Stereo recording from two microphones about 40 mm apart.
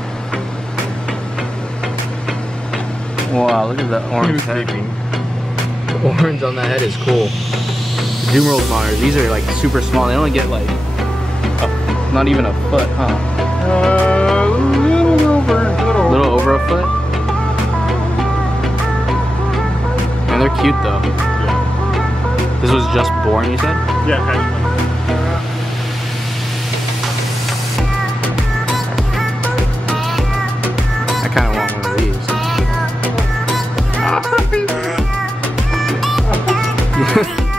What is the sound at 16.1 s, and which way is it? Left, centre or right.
Music, centre.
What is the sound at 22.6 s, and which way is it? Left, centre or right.
Speech, centre.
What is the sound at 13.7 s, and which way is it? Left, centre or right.
Music, centre.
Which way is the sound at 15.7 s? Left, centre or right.
Centre.